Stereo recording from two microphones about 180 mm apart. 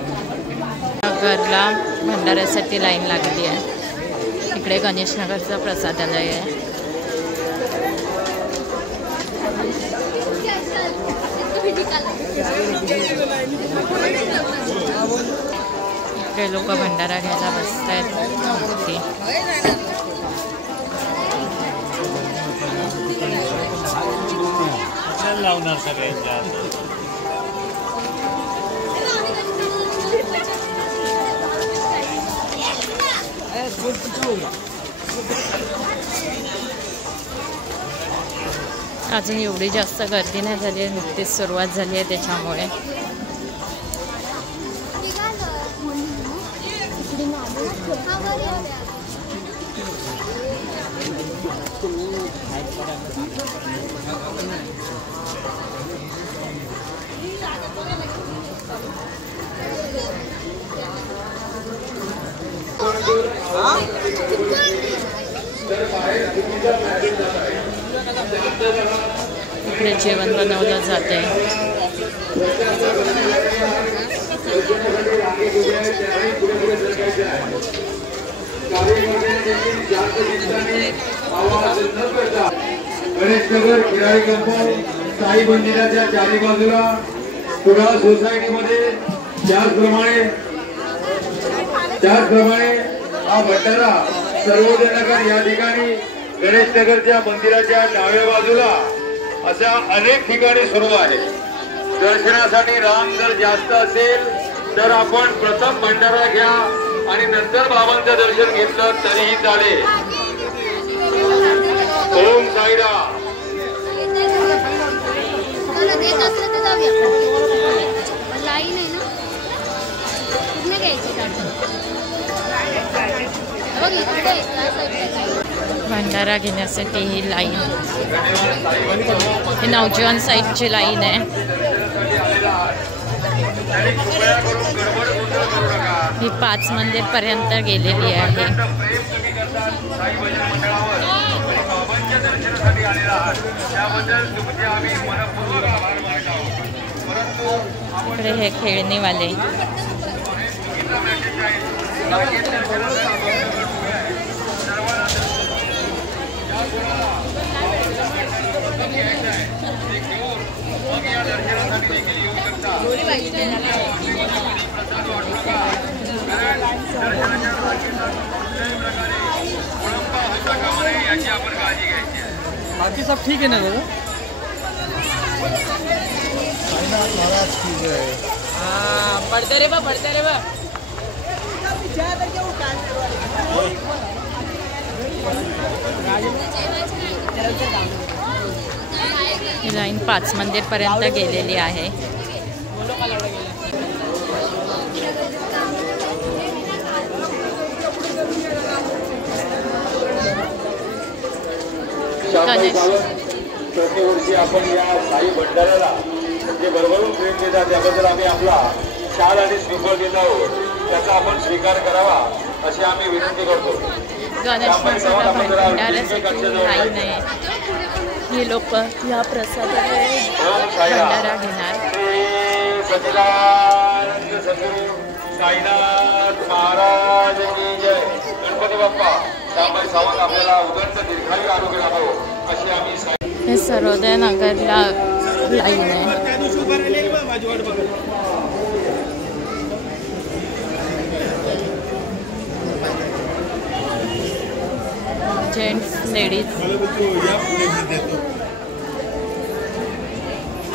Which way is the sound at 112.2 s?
40° left (ahead or behind).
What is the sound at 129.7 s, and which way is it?
Speech, centre (ahead or behind).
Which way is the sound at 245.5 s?
5° left (ahead or behind).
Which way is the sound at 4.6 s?
10° left (ahead or behind).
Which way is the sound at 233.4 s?
10° left (ahead or behind).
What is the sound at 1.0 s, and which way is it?
Speech, 5° left (ahead or behind).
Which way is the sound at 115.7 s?
20° left (ahead or behind).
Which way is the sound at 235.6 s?
20° left (ahead or behind).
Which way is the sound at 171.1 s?
10° left (ahead or behind).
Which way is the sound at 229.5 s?
25° right (ahead or behind).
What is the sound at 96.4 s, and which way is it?
A man's voice, 50° left (ahead or behind).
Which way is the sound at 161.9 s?
25° left (ahead or behind).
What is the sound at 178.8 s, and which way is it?
Speech, 15° left (ahead or behind).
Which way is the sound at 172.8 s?
45° right (ahead or behind).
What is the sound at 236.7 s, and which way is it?
Chatter, 50° left (ahead or behind).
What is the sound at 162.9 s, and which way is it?
Speech, 50° left (ahead or behind).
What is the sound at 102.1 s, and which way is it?
A man's voice, 30° left (ahead or behind).